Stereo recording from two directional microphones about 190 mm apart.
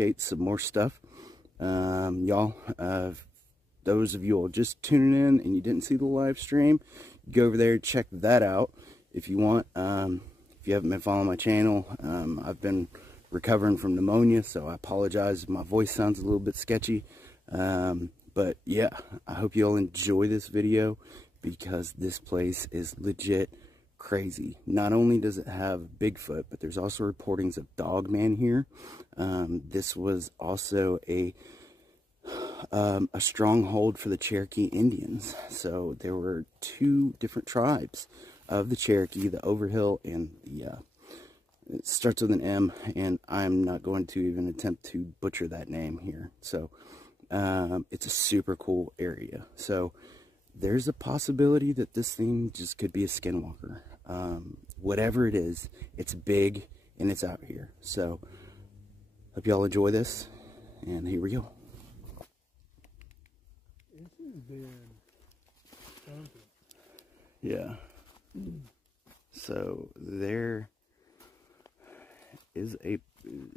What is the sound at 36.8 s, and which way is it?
Speech, 15° right (ahead or behind).